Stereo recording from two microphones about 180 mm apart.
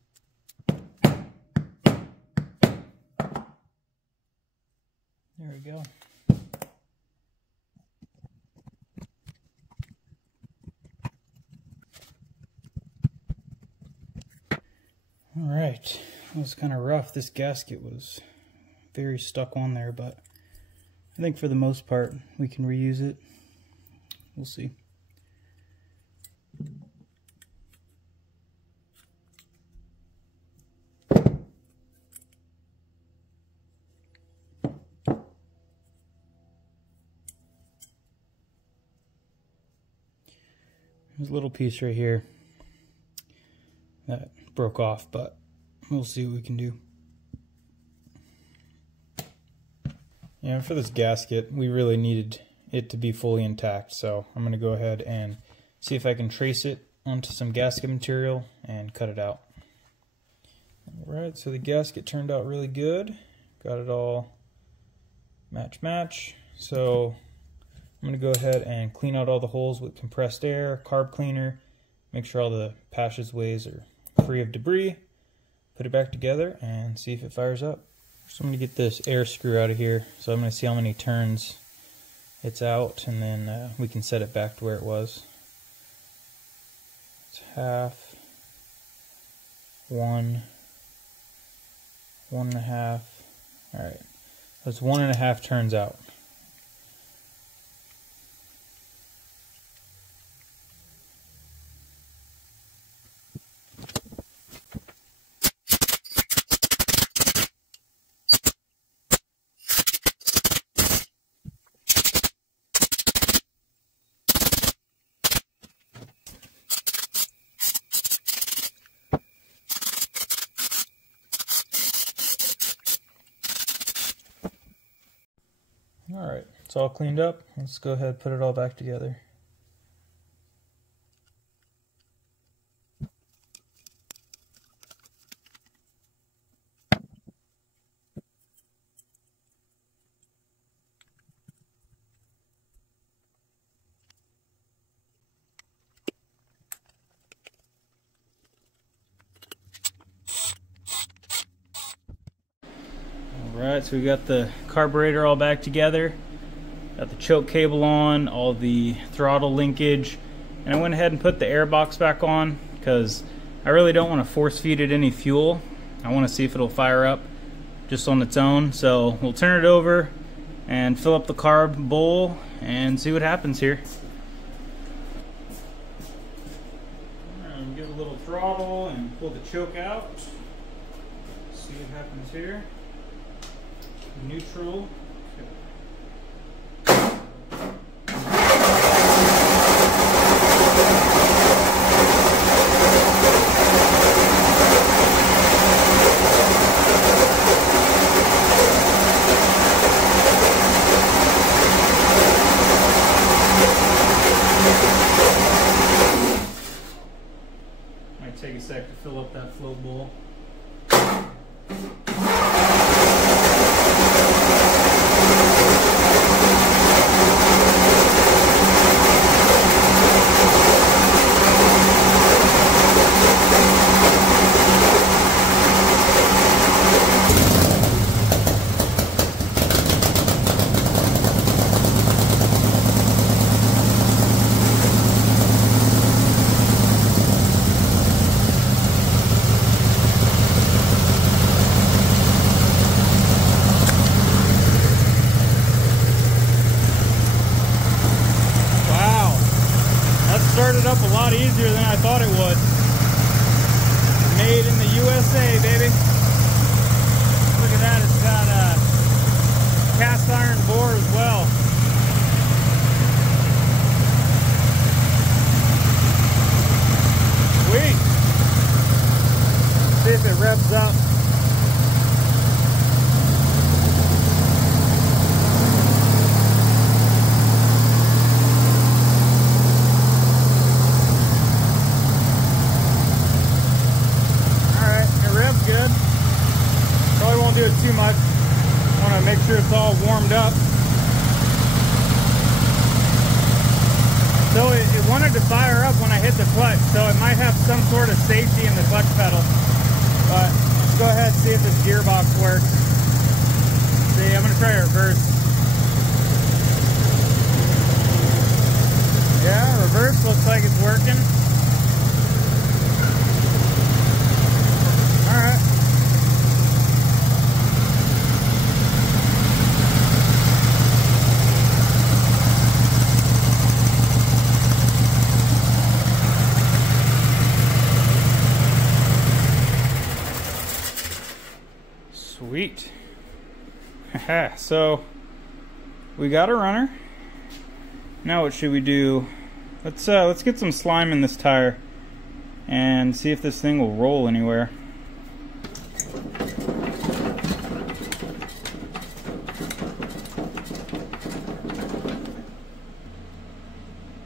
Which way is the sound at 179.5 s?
5° right (ahead or behind).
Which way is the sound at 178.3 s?
Centre (ahead or behind).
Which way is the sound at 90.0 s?
35° right (ahead or behind).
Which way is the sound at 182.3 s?
10° right (ahead or behind).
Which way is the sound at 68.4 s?
40° right (ahead or behind).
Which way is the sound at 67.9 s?
40° right (ahead or behind).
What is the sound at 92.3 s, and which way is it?
Speech, 35° right (ahead or behind).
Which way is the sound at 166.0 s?
Centre (ahead or behind).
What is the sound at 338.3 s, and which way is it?
Speech, 10° right (ahead or behind).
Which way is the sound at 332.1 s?
10° right (ahead or behind).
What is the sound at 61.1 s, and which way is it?
Speech, 45° right (ahead or behind).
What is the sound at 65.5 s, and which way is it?
Speech, 35° right (ahead or behind).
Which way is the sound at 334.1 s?
10° right (ahead or behind).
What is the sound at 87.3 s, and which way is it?
Speech, 35° right (ahead or behind).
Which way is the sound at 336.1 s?
10° right (ahead or behind).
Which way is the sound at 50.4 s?
40° right (ahead or behind).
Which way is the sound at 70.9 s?
35° right (ahead or behind).